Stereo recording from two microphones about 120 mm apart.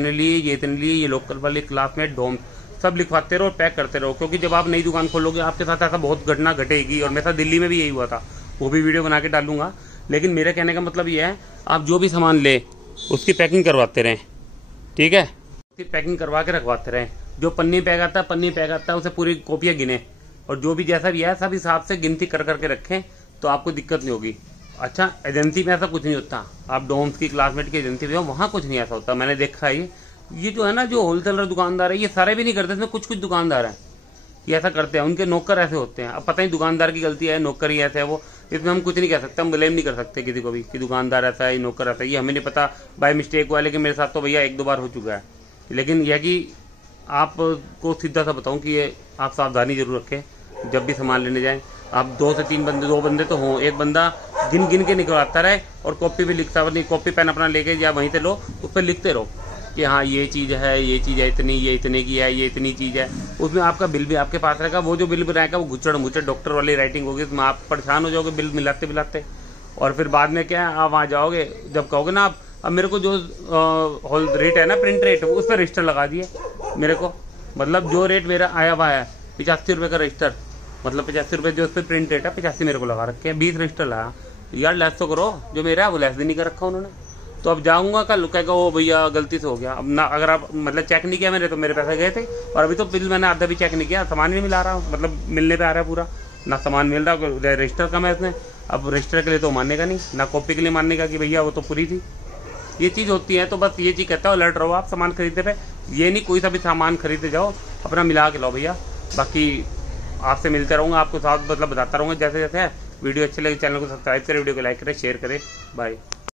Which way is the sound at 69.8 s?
25° left (ahead or behind).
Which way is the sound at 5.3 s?
35° left (ahead or behind).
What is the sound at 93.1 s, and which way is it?
A man's voice, 25° left (ahead or behind).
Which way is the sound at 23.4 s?
20° left (ahead or behind).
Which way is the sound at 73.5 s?
25° left (ahead or behind).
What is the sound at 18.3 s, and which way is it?
A man's voice, 35° left (ahead or behind).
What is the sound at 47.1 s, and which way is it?
A man's voice, 25° left (ahead or behind).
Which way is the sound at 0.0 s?
25° left (ahead or behind).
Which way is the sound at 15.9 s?
20° left (ahead or behind).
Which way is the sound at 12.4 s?
Centre (ahead or behind).